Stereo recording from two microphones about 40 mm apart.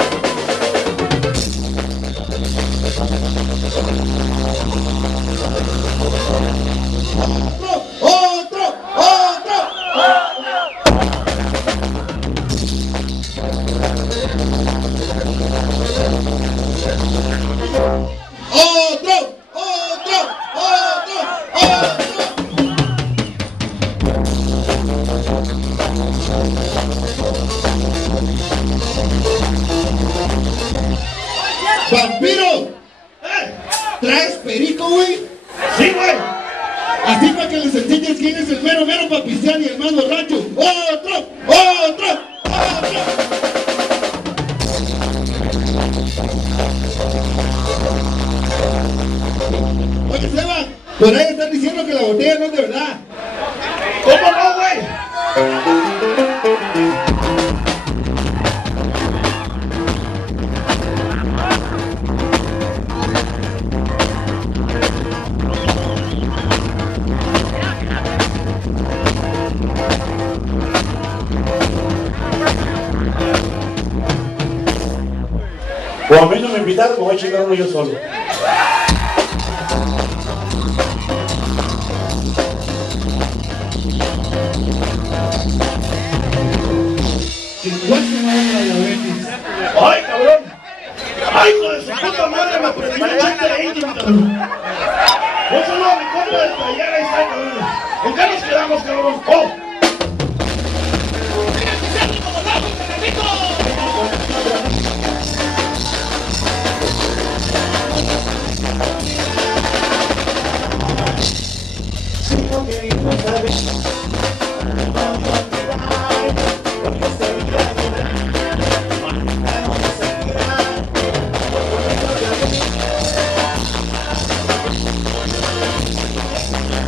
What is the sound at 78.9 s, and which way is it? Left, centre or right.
Music, centre.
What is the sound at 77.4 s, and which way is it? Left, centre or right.
A man's voice, centre.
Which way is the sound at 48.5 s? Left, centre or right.
Centre.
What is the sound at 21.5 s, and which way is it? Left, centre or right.
Music, centre.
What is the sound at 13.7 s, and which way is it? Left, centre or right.
Music, centre.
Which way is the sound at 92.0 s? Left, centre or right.
Left.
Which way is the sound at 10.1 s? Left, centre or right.
Centre.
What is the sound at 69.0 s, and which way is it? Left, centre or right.
Music, centre.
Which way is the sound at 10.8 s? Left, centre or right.
Centre.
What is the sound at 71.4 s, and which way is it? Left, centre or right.
Music, left.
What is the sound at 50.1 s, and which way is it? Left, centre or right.
A man's voice, centre.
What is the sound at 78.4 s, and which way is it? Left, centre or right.
Music, centre.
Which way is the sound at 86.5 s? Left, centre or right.
Centre.